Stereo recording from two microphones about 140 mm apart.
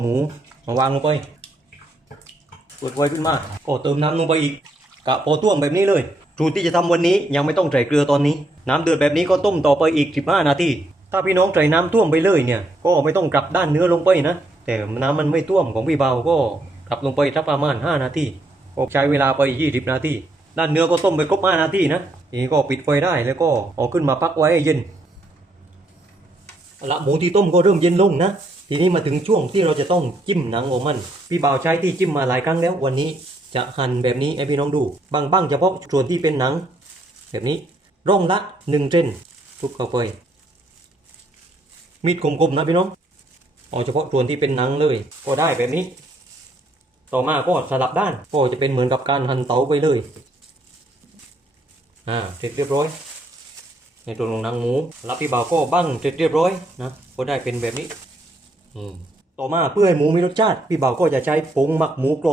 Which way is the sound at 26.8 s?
50° right (ahead or behind).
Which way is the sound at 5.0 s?
35° right (ahead or behind).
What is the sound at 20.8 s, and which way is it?
Speech, 10° right (ahead or behind).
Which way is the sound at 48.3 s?
35° right (ahead or behind).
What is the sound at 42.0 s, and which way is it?
Speech, 50° right (ahead or behind).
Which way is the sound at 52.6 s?
20° right (ahead or behind).